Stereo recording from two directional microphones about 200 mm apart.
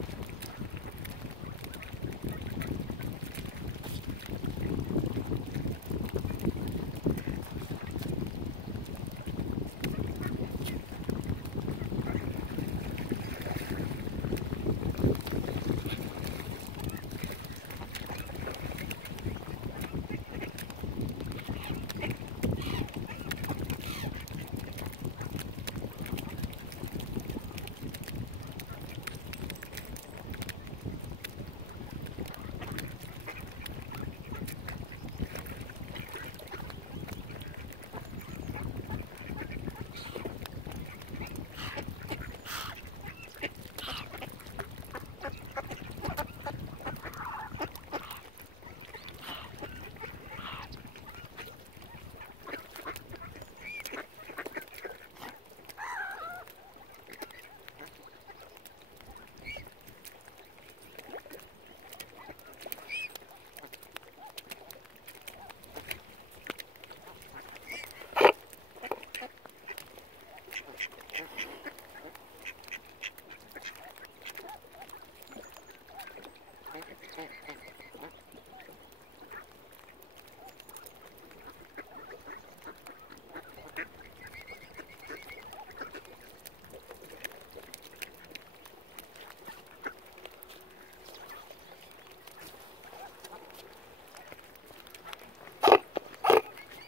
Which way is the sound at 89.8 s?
60° right (ahead or behind).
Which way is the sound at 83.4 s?
55° right (ahead or behind).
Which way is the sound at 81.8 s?
55° right (ahead or behind).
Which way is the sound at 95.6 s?
15° right (ahead or behind).